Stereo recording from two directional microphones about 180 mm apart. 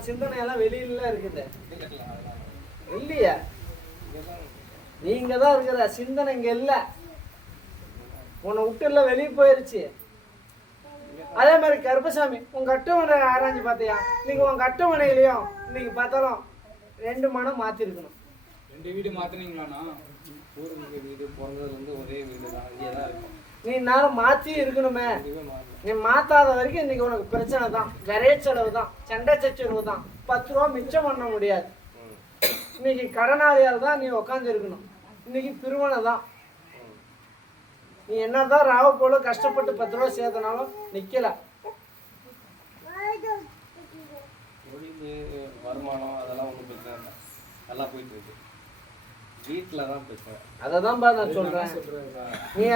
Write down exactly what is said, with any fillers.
சிந்தனை எல்லாம் வெளியில இருக்குது இல்லையா? நீங்க தான் இருக்கிற சிந்தனை இங்க இல்ல, உன்னை விட்டு எல்லாம் வெளியே போயிருச்சு. அதே மாதிரி கருப்பசாமி உங்க அட்டவணை ஆராய்ச்சி பார்த்தியா? நீங்க உங்க அட்டவணையிலையும் இன்னைக்கு பார்த்தாலும் ரெண்டு மனம் மாத்திருக்கணும். ரெண்டு வீடு மாத்தினீங்களானா ஊருக்கு வீடு பிறந்தது வந்து ஒரே வீடு தான், அங்கேயே தான் இருக்கும். நீ நானும் மாற்றி இருக்கணுமே, நீ மாற்றாத வரைக்கும் இன்னைக்கு உனக்கு பிரச்சனை தான், விரைய செலவு தான், சண்டை சச்சரவு தான், பத்து ரூபா மிச்சம் பண்ண முடியாது. இன்னைக்கு கடனாளியால் தான் நீ உக்காந்து இருக்கணும். இன்னைக்கு பிரிவனை தான். நீ என்னதான் ராவ போல கஷ்டப்பட்டு பத்து ரூபா சேர்த்தனாலும் நிக்கல. வருமானம் அதெல்லாம் ஒன்றும் பிரச்சனை இல்லை, நல்லா போயிட்டு இருக்கு. வீட்டில் தான் பிரச்சனை. அதை தான் நான் சொல்றேன். நீ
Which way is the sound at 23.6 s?
Centre (ahead or behind).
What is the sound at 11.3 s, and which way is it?
A woman's voice, centre (ahead or behind).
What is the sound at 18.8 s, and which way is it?
A man's voice, 30° right (ahead or behind).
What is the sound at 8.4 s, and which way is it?
A woman's voice, centre (ahead or behind).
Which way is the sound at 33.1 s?
5° left (ahead or behind).